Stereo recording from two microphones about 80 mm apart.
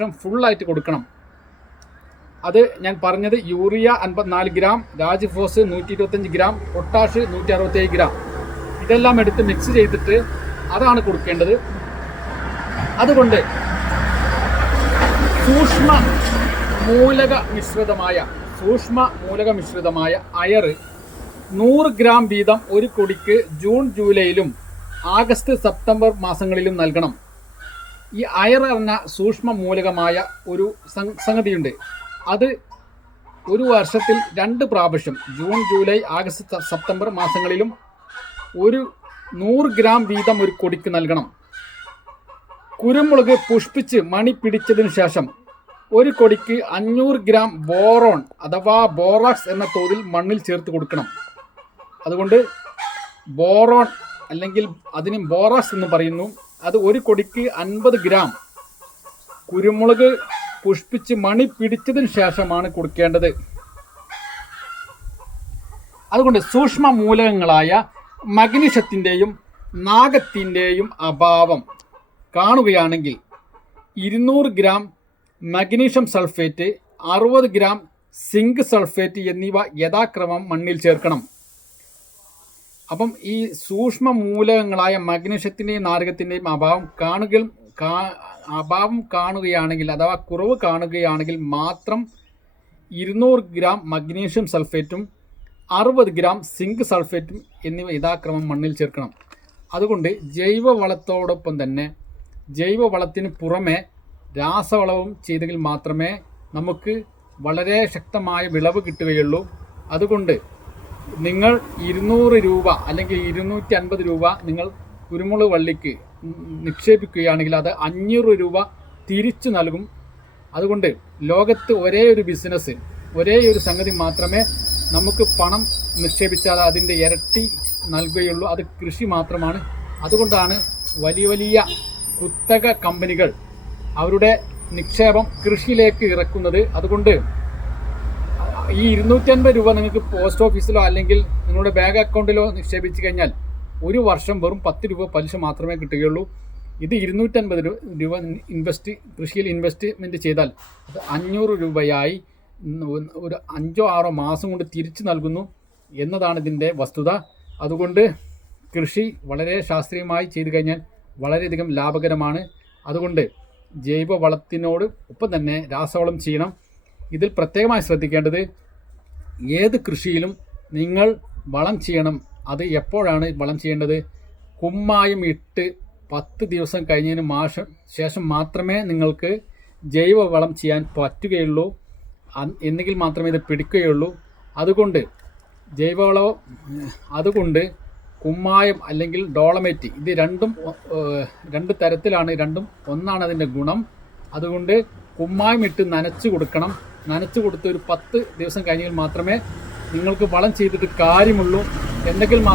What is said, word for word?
ഫുള്ളായിട്ട് കൊടുക്കണം. അത് ഞാൻ പറഞ്ഞത് യൂറിയ അൻപത്തിനാല് ഗ്രാം, രാജ്ഫോസ് നൂറ്റി ഇരുപത്തഞ്ച് ഗ്രാം, പൊട്ടാഷ് നൂറ്റി അറുപത്തേഴ് ഗ്രാം, ഇതെല്ലാം എടുത്ത് മിക്സ് ചെയ്തിട്ട് അതാണ് കൊടുക്കേണ്ടത്. അതുകൊണ്ട് സൂക്ഷ്മ മൂലക മിശ്രിതമായ സൂക്ഷ്മ മൂലക മിശ്രിതമായ അയർ നൂറ് ഗ്രാം വീതം ഒരു കൊടിക്ക് ജൂൺ ജൂലൈയിലും ആഗസ്റ്റ് സെപ്റ്റംബർ മാസങ്ങളിലും നൽകണം. ഈ അയർ എന്ന സൂക്ഷ്മ മൂലകമായ ഒരു സംഗതിയുണ്ട്. അത് ഒരു വർഷത്തിൽ രണ്ട് പ്രാവശ്യം ജൂൺ ജൂലൈ ആഗസ്റ്റ് സെപ്റ്റംബർ മാസങ്ങളിലും ഒരു നൂറ് ഗ്രാം വീതം ഒരു കൊടിക്ക് നൽകണം. കുരുമുളക് പുഷ്പിച്ച് മണി പിടിച്ചതിനു ശേഷം ഒരു കൊടിക്ക് അഞ്ഞൂറ് ഗ്രാം ബോറോൺ അഥവാ ബോറാക്സ് എന്ന തോതിൽ മണ്ണിൽ ചേർത്ത് കൊടുക്കണം. അതുകൊണ്ട് ബോറോൺ അല്ലെങ്കിൽ അതിന് ബോറാക്സ് എന്ന് പറയുന്നു. അത് ഒരു കൊടിക്ക് അൻപത് ഗ്രാം കുരുമുളക് പുഷ്പിച്ച് മണി പിടിച്ചതിന് ശേഷമാണ് കൊടുക്കേണ്ടത്. അതുകൊണ്ട് സൂക്ഷ്മ മൂലകങ്ങളായ മഗ്നീഷ്യത്തിൻ്റെയും നാഗത്തിൻ്റെയും അഭാവം കാണുകയാണെങ്കിൽ ഇരുന്നൂറ് ഗ്രാം മഗ്നീഷ്യം സൾഫേറ്റ്, അറുപത് ഗ്രാം സിങ്ക് സൾഫേറ്റ് എന്നിവ യഥാക്രമം മണ്ണിൽ ചേർക്കണം. അപ്പം ഈ സൂക്ഷ്മ മൂലകങ്ങളായ മഗ്നീഷ്യത്തിൻ്റെയും നാരകത്തിൻ്റെയും അഭാവം കാണുക അഭാവം കാണുകയാണെങ്കിൽ അഥവാ കുറവ് കാണുകയാണെങ്കിൽ മാത്രം ഇരുന്നൂറ് ഗ്രാം മഗ്നീഷ്യം സൾഫേറ്റും അറുപത് ഗ്രാം സിങ്ക് സൾഫേറ്റും എന്നിവ യഥാക്രമം മണ്ണിൽ ചേർക്കണം. അതുകൊണ്ട് ജൈവവളത്തോടൊപ്പം തന്നെ ജൈവവളത്തിന് പുറമെ രാസവളവും ചെയ്തെങ്കിൽ മാത്രമേ നമുക്ക് വളരെ ശക്തമായ വിളവ് കിട്ടുകയുള്ളൂ. അതുകൊണ്ട് നിങ്ങൾ ഇരുന്നൂറ് രൂപ അല്ലെങ്കിൽ ഇരുന്നൂറ്റി അൻപത് രൂപ നിങ്ങൾ കുരുമുളക് വള്ളിക്ക് നിക്ഷേപിക്കുകയാണെങ്കിൽ അത് അഞ്ഞൂറ് രൂപ തിരിച്ചു നൽകും. അതുകൊണ്ട് ലോകത്ത് ഒരേ ഒരു ബിസിനസ്, ഒരേ ഒരു സംഗതി മാത്രമേ നമുക്ക് പണം നിക്ഷേപിച്ചാൽ അതിൻ്റെ ഇരട്ടി നൽകുകയുള്ളൂ. അത് കൃഷി മാത്രമാണ്. അതുകൊണ്ടാണ് വലിയ വലിയ കുത്തക കമ്പനികൾ അവരുടെ നിക്ഷേപം കൃഷിയിലേക്ക് ഇറക്കുന്നത്. അതുകൊണ്ട് ഈ ഇരുന്നൂറ്റി അൻപത് രൂപ നിങ്ങൾക്ക് പോസ്റ്റ് ഓഫീസിലോ അല്ലെങ്കിൽ നിങ്ങളുടെ ബാങ്ക് അക്കൗണ്ടിലോ നിക്ഷേപിച്ച് കഴിഞ്ഞാൽ ഒരു വർഷം വെറും പത്ത് രൂപ പലിശ മാത്രമേ കിട്ടുകയുള്ളൂ. ഇത് ഇരുന്നൂറ്റൻപത് രൂപ ഇൻവെസ്റ്റ് കൃഷിയിൽ ഇൻവെസ്റ്റ്മെൻറ്റ് ചെയ്താൽ അത് അഞ്ഞൂറ് രൂപയായി ഒരു അഞ്ചോ ആറോ മാസം കൊണ്ട് തിരിച്ചു നൽകുന്നു എന്നതാണ് ഇതിൻ്റെ വസ്തുത. അതുകൊണ്ട് കൃഷി വളരെ ശാസ്ത്രീയമായി ചെയ്തു കഴിഞ്ഞാൽ വളരെയധികം ലാഭകരമാണ്. അതുകൊണ്ട് ജൈവ വളത്തിനോട് ഒപ്പം തന്നെ രാസവളം ചെയ്യണം. ഇതിൽ പ്രത്യേകമായി ശ്രദ്ധിക്കേണ്ടത് ഏത് കൃഷിയിലും നിങ്ങൾ വളം ചെയ്യണം. അത് എപ്പോഴാണ് വളം ചെയ്യേണ്ടത്? കുമ്മായം ഇട്ട് പത്ത് ദിവസം കഴിഞ്ഞതിന് മാസം ശേഷം മാത്രമേ നിങ്ങൾക്ക് ജൈവ വളം ചെയ്യാൻ പറ്റുകയുള്ളൂ. എന്നെങ്കിൽ മാത്രമേ ഇത് പിടിക്കുകയുള്ളൂ. അതുകൊണ്ട് ജൈവവളവും അതുകൊണ്ട് കുമ്മായം അല്ലെങ്കിൽ ഡോളമേറ്റ് ഇത് രണ്ടും രണ്ട് തരത്തിലാണ്. രണ്ടും ഒന്നാണ് അതിൻ്റെ ഗുണം. അതുകൊണ്ട് കുമ്മായം ഇട്ട് നനച്ച് കൊടുക്കണം. നനച്ച് കൊടുത്ത് ഒരു പത്ത് ദിവസം കഴിഞ്ഞാൽ മാത്രമേ നിങ്ങൾക്ക് വളം ചെയ്തിട്ട് കാര്യമുള്ളൂ. എന്തെങ്കിൽ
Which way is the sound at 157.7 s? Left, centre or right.
Left.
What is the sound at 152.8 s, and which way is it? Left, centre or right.
Speech, centre.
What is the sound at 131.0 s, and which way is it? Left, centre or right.
A man's voice, left.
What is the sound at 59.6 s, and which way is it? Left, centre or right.
Speech, left.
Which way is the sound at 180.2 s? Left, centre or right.
Left.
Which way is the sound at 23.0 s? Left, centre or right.
Centre.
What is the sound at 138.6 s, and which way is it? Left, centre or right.
Speech, left.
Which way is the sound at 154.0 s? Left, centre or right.
Left.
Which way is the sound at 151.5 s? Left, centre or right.
Left.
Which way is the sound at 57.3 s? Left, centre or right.
Left.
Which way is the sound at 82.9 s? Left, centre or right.
Centre.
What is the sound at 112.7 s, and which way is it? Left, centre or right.
Speech, left.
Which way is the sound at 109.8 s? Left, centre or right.
Centre.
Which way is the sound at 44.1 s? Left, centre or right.
Centre.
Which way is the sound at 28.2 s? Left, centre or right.
Centre.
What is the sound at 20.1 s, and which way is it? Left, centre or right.
Speech, centre.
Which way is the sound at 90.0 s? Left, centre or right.
Centre.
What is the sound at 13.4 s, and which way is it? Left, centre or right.
Vehicle, centre.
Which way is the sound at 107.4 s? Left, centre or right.
Left.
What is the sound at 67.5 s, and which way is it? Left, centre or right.
Speech, centre.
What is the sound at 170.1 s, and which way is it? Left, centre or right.
Speech, left.